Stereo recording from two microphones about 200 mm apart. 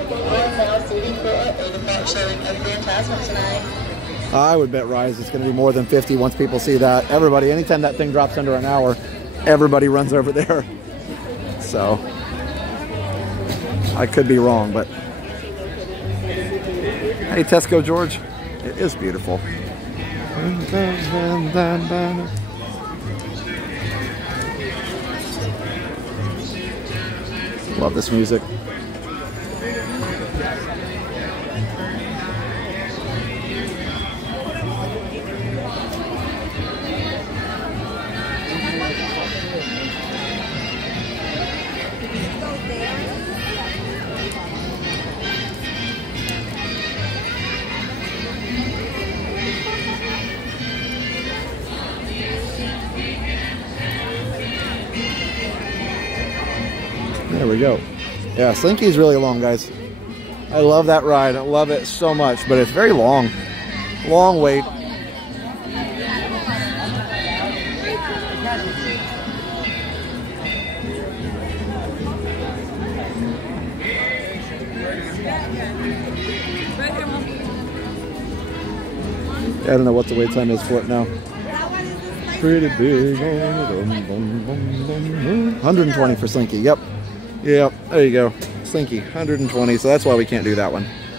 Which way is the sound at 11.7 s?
25° left (ahead or behind).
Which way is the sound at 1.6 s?
60° left (ahead or behind).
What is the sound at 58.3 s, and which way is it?
Speech, 30° right (ahead or behind).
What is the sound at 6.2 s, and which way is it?
Speech, 15° right (ahead or behind).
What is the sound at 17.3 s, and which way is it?
Speech, 10° left (ahead or behind).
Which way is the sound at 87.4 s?
5° right (ahead or behind).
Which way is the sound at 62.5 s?
5° right (ahead or behind).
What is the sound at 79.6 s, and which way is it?
Speech, 20° right (ahead or behind).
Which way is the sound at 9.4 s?
10° left (ahead or behind).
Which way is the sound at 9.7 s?
30° left (ahead or behind).